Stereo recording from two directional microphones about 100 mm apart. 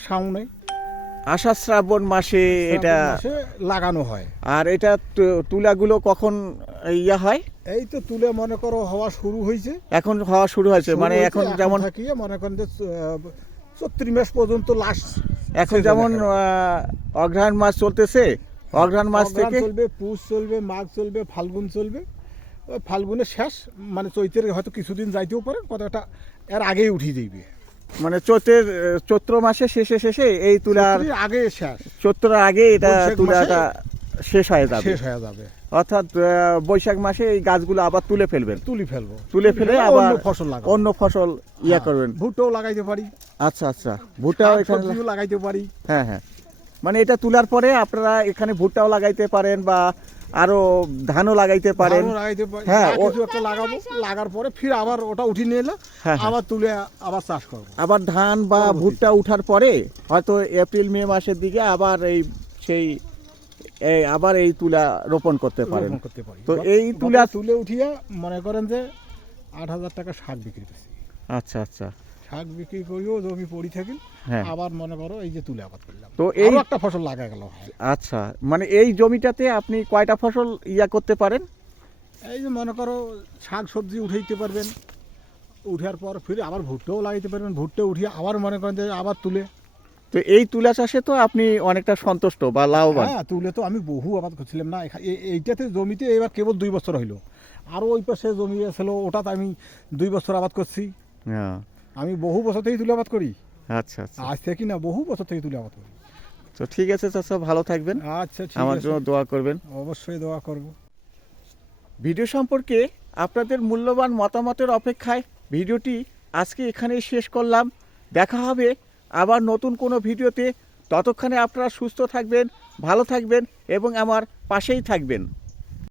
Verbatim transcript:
সামনে আষাঢ় শ্রাবণ মাসে এটা লাগানো হয়। আর এটা তুলাগুলো কখন ইয়া হয়? এই তো তুলে মনে করো হওয়া শুরু হয়েছে, এখন হওয়া শুরু হয়েছে, মানে এখন যেমন মনে করেন যে চৈত্র মাস পর্যন্ত লাস্ট। এখন যেমন অঘ্রাণ মাস চলতেছে, অঘ্রাণ মাস থেকে চলবে, পুষ চলবে, মাঘ চলবে, ফাল্গুন চলবে। ফাল্গুনের শেষ মানে চৈত্রের হয়তো কিছুদিন যাইতেও পারে, কতটা এর আগেই উঠিয়ে যাইবে, মানে চৈত্রের চৈত্র মাসে শেষে শেষে এই তুলার আগে শেষ, চৈত্রের আগে এটা তুলাটা শেষ হয়ে যাবে, শেষ হয়ে যাবে। অর্থাৎ বৈশাখ মাসে এই গাছগুলো আবার তুলে ফেলবেন, তুলে ফেলবো, তুলে ফেলে আবার ফসল লাগাবো, অন্য ফসল ইয়া করবেন। ভুট্টাও লাগাইতে পারি। আচ্ছা আচ্ছা, ভুট্টাও এখানে লাগাইতে পারি। হ্যাঁ হ্যাঁ, মানে এটা তোলার পরে আপনারা এখানে ভুট্টাও লাগাইতে পারেন বা আরো ধানও লাগাইতে পারেন। হ্যাঁ, কিছু একটা লাগাবো, লাগার পরে ফির আবার ওটা উঠিয়ে নিয়ে এলো, আবার তুলে আবার চাষ করবো। আবার ধান বা ভুট্টা উঠার পরে হয়তো এপ্রিল মে মাসের দিকে আবার এই সেই এই আবার এই তুলা রোপণ করতে পারেন। তো এই তুলা তুলে উঠিয়া মনে করেন যে আট হাজার টাকা শাক বিক্রি করছি। আচ্ছা আচ্ছা, শাক বিক্রি করিও জমি পড়ি থাকি, আবার মনে করো এই যে তুলে আবাদ করলাম, তো এই একটা ফসল লাগা গেল। আচ্ছা, মানে এই জমিটাতে আপনি কয়টা ফসল ইয়া করতে পারেন? এই যে মনে করো শাক সবজি উঠাইতে পারবেন, উঠার পর ফিরে আবার ভুট্টাও লাগাইতে পারবেন, ভুট্টা উঠিয়ে আবার মনে করেন যে আবার তুলে। তো এই তুলা চাষে তো আপনি অনেকটা সন্তুষ্ট বা লাভবান? হ্যাঁ, তুলে তো আমি বহু আবাদ করছিলাম না, এইটাতে জমিতে এবার কেবল দুই বছর হইলো। আরও ওই পাশে জমি ছিল, ওটাতে আমি দুই বছর আবাদ করছি। হ্যাঁ, আমি বহু বছর থেকেই তুলে আবাদ করি। আচ্ছা আচ্ছা, আজ থেকে না, বহু বছর থেকে তুলে আবাদ করি। তো ঠিক আছে চাচা, ভালো থাকবেন। আচ্ছা, আমার জন্য দোয়া করবেন। অবশ্যই দোয়া করব। ভিডিও সম্পর্কে আপনাদের মূল্যবান মতামতের অপেক্ষায় ভিডিওটি আজকে এখানেই শেষ করলাম। দেখা হবে আবার নতুন কোনো ভিডিওতে। ততক্ষণে আপনারা সুস্থ থাকবেন, ভালো থাকবেন এবং আমার পাশেই থাকবেন।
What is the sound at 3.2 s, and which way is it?
Speech, 25° left (ahead or behind).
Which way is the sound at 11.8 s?
40° left (ahead or behind).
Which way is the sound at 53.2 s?
5° left (ahead or behind).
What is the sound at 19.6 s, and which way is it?
Speech, 25° left (ahead or behind).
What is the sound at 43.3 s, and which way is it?
A man's voice, 50° right (ahead or behind).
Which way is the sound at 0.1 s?
20° left (ahead or behind).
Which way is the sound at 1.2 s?
5° right (ahead or behind).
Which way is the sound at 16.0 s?
Centre (ahead or behind).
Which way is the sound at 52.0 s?
Centre (ahead or behind).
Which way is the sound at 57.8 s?
45° right (ahead or behind).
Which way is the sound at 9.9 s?
Centre (ahead or behind).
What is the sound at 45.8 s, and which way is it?
Speech, 40° right (ahead or behind).